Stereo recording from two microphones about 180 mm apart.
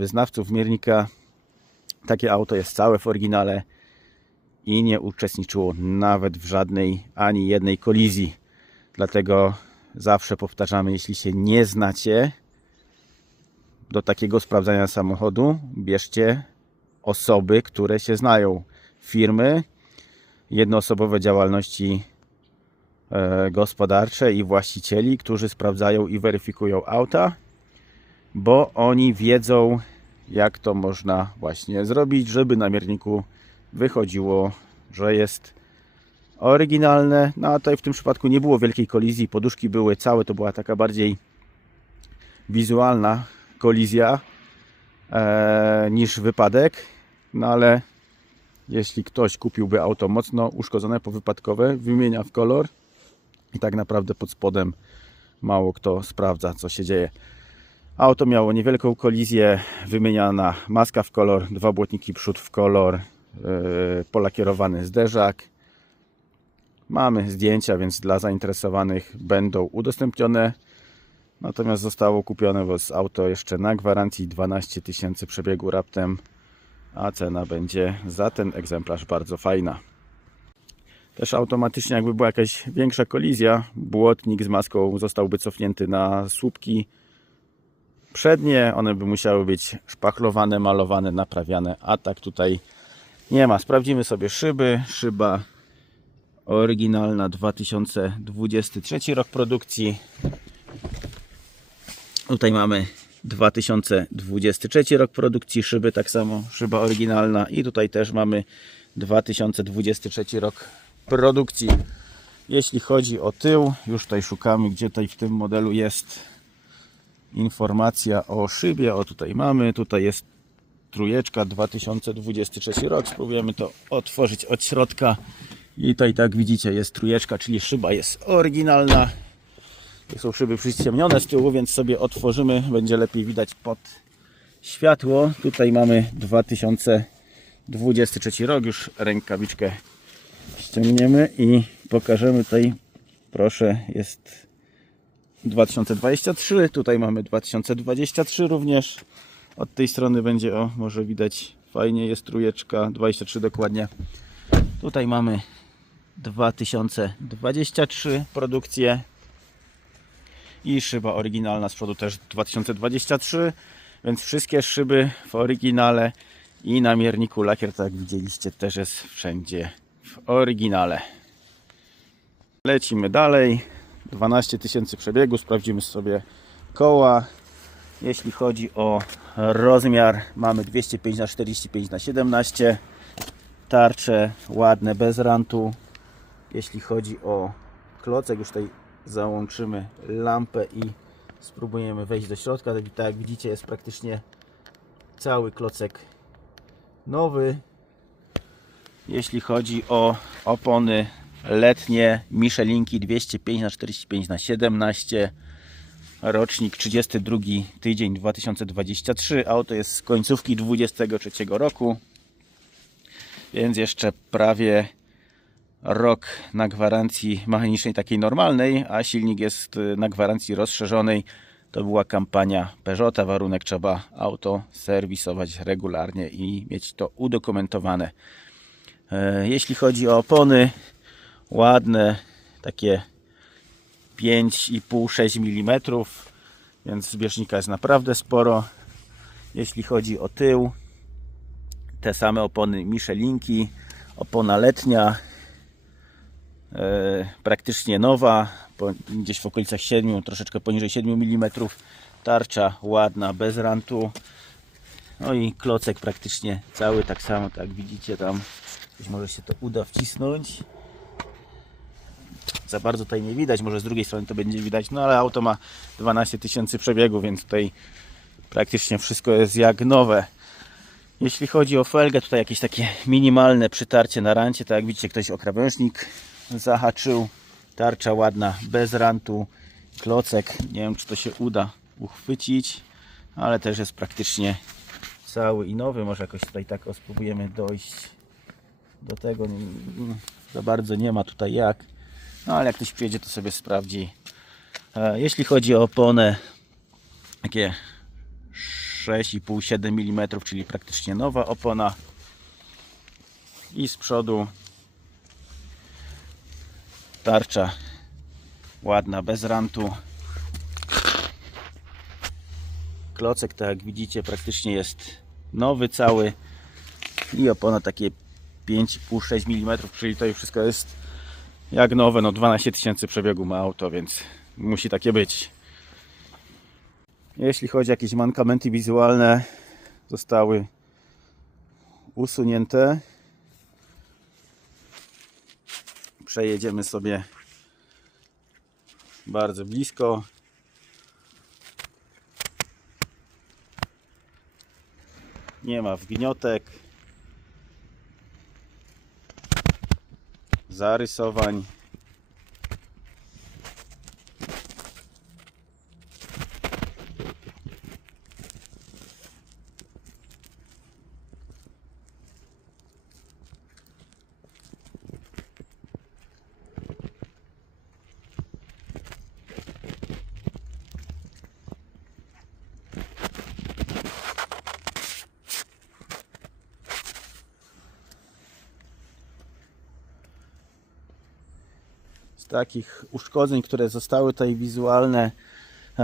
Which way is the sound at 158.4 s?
5° right (ahead or behind).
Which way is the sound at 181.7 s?
20° right (ahead or behind).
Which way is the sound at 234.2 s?
10° right (ahead or behind).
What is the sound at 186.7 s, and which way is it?
Speech, 20° left (ahead or behind).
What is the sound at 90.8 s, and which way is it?
Speech, 30° right (ahead or behind).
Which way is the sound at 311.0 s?
25° left (ahead or behind).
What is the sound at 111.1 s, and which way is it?
Speech, 5° right (ahead or behind).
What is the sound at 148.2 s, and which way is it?
Speech, 30° right (ahead or behind).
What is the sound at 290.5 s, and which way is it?
Speech, 20° right (ahead or behind).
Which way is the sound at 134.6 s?
Centre (ahead or behind).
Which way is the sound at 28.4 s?
15° right (ahead or behind).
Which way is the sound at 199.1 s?
5° right (ahead or behind).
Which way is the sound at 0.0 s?
20° right (ahead or behind).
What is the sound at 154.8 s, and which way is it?
Speech, centre (ahead or behind).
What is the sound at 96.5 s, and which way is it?
Speech, 5° right (ahead or behind).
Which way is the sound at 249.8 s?
35° right (ahead or behind).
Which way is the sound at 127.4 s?
30° right (ahead or behind).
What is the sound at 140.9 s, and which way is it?
Speech, 10° right (ahead or behind).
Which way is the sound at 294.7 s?
5° right (ahead or behind).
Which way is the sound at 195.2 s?
25° left (ahead or behind).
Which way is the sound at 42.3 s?
20° right (ahead or behind).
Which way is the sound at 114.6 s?
40° right (ahead or behind).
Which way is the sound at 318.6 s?
15° right (ahead or behind).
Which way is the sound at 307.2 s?
Centre (ahead or behind).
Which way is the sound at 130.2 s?
15° right (ahead or behind).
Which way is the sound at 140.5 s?
15° right (ahead or behind).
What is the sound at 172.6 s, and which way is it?
Speech, 5° right (ahead or behind).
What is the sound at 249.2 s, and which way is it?
Speech, 35° right (ahead or behind).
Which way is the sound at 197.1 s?
25° left (ahead or behind).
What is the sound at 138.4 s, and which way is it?
Speech, 5° right (ahead or behind).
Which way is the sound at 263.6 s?
Centre (ahead or behind).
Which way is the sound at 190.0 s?
20° left (ahead or behind).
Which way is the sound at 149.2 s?
15° right (ahead or behind).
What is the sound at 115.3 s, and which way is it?
Speech, 30° right (ahead or behind).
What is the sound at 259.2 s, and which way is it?
Speech, 15° left (ahead or behind).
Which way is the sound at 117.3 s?
25° right (ahead or behind).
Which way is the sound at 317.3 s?
15° right (ahead or behind).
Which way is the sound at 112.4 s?
25° right (ahead or behind).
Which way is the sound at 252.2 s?
5° left (ahead or behind).